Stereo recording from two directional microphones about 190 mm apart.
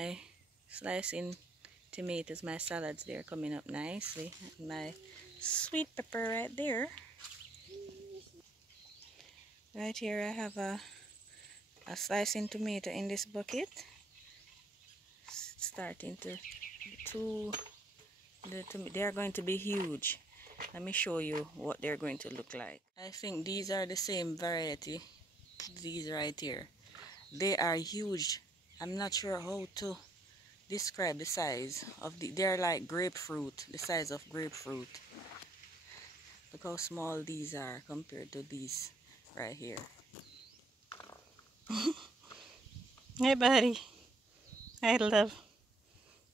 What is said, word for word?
My slicing tomatoes, my salads, they're coming up nicely. And my sweet pepper right there. Right here I have a, a slicing tomato in this bucket. It's starting to, to the, they're going to be huge. Let me show you what they're going to look like. I think these are the same variety. These right here. They are huge. I'm not sure how to describe the size of the, they're like grapefruit, the size of grapefruit. Look how small these are compared to these right here. Hey buddy, I love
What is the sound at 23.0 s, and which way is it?
Speech, 20° left (ahead or behind).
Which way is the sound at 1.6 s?
5° right (ahead or behind).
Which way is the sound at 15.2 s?
5° left (ahead or behind).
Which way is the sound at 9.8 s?
Centre (ahead or behind).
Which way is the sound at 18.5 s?
15° left (ahead or behind).